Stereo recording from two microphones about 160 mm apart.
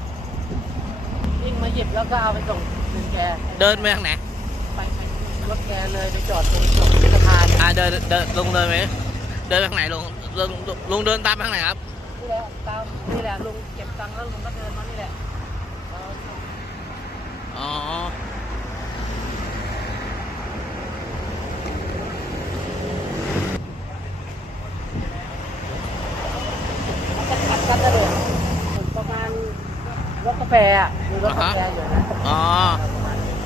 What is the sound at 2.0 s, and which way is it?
Speech, 20° right (ahead or behind).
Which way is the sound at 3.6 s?
10° right (ahead or behind).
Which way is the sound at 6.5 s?
45° right (ahead or behind).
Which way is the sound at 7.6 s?
10° right (ahead or behind).